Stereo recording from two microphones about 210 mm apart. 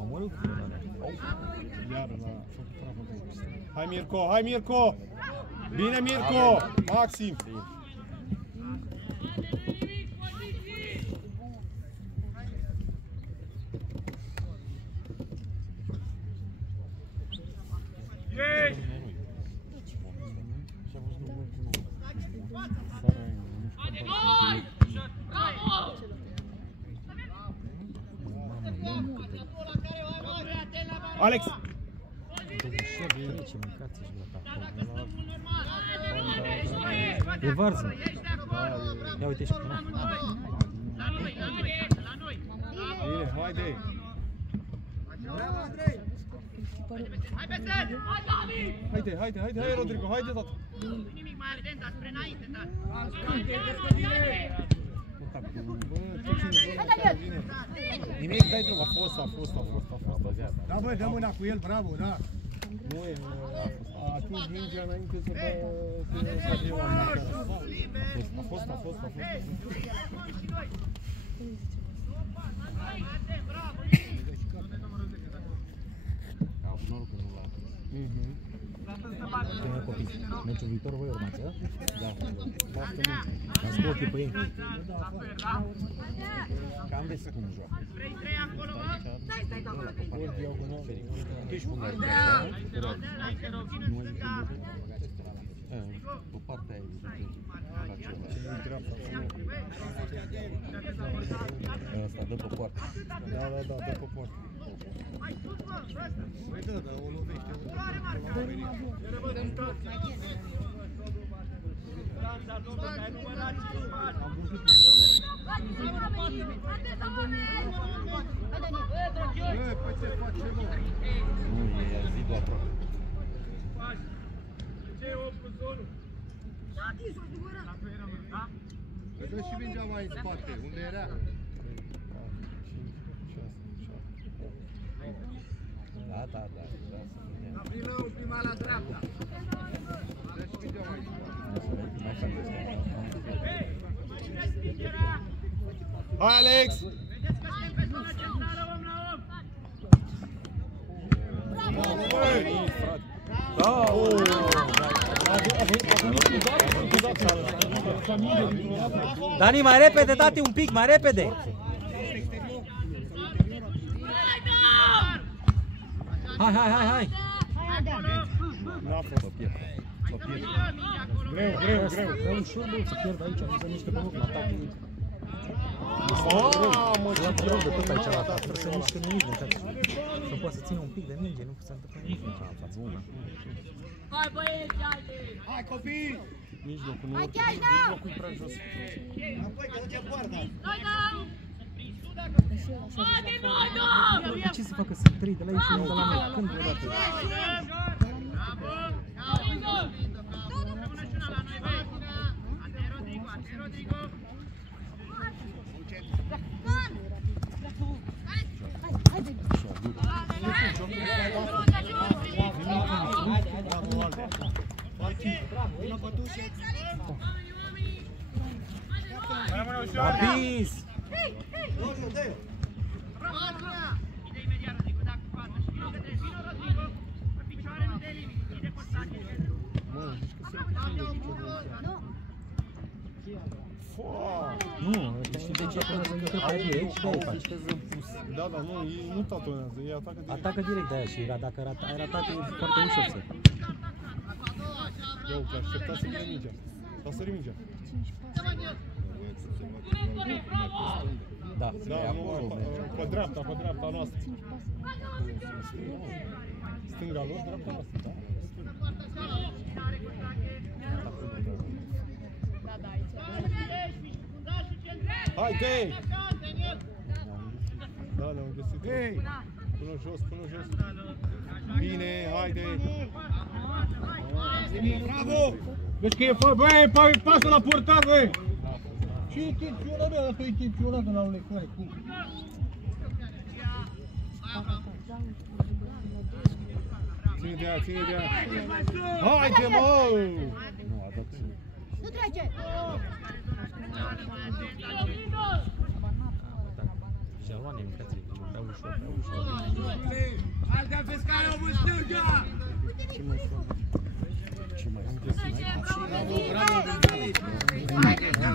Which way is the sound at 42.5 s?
50° right (ahead or behind).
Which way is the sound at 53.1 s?
35° right (ahead or behind).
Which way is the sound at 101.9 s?
45° right (ahead or behind).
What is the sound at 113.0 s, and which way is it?
Speech, 20° right (ahead or behind).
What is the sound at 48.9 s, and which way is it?
Speech, 50° right (ahead or behind).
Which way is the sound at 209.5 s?
5° right (ahead or behind).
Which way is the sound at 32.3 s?
45° right (ahead or behind).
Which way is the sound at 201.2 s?
5° right (ahead or behind).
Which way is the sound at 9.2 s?
40° right (ahead or behind).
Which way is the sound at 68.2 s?
45° right (ahead or behind).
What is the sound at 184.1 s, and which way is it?
Speech, 20° right (ahead or behind).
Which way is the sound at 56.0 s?
40° right (ahead or behind).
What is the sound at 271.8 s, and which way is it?
Speech, 55° right (ahead or behind).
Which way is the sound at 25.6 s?
25° right (ahead or behind).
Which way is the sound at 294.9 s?
20° right (ahead or behind).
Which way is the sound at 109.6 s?
25° right (ahead or behind).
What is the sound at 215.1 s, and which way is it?
A man's voice, 40° right (ahead or behind).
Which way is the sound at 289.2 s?
50° right (ahead or behind).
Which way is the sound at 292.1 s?
50° right (ahead or behind).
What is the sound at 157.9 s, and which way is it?
Speech, 35° right (ahead or behind).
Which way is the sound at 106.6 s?
55° right (ahead or behind).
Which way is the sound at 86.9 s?
45° right (ahead or behind).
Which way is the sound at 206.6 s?
Centre (ahead or behind).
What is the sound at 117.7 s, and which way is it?
Vehicle, 20° right (ahead or behind).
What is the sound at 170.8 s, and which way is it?
Speech, 30° right (ahead or behind).